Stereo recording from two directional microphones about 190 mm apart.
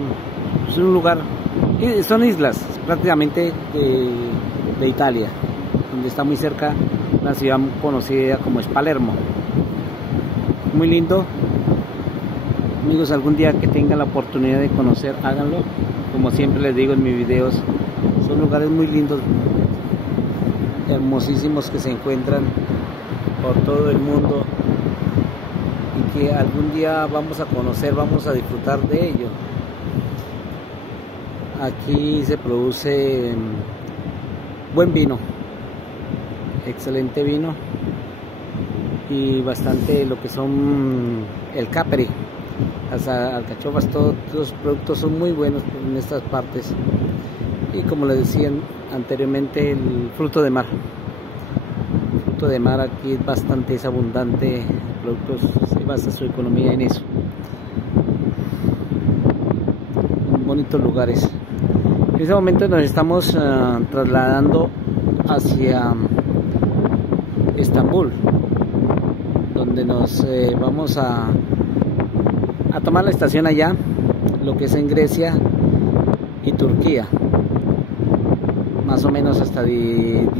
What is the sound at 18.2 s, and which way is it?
Speech, 15° left (ahead or behind).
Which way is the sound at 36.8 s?
15° left (ahead or behind).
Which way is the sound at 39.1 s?
15° left (ahead or behind).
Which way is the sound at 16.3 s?
5° left (ahead or behind).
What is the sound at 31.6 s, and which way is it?
Speech, 15° left (ahead or behind).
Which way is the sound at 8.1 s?
10° left (ahead or behind).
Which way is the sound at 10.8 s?
15° left (ahead or behind).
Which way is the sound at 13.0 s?
15° left (ahead or behind).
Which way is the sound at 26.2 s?
15° left (ahead or behind).